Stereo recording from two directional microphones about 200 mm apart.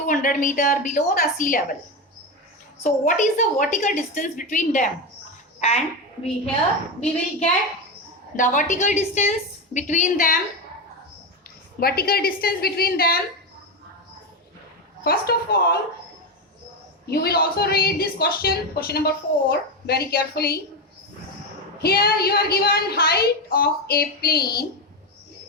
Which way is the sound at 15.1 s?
50° left (ahead or behind).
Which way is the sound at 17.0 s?
50° left (ahead or behind).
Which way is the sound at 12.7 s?
50° left (ahead or behind).